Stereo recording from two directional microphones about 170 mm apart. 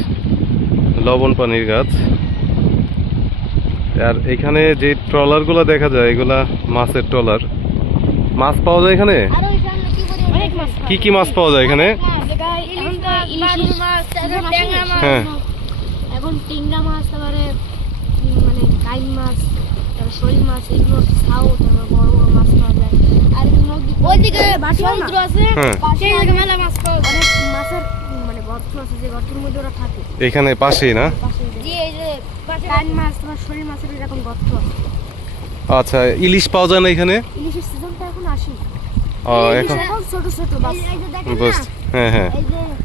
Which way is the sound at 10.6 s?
5° right (ahead or behind).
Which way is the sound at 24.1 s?
40° right (ahead or behind).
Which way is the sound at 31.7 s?
40° right (ahead or behind).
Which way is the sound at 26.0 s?
50° right (ahead or behind).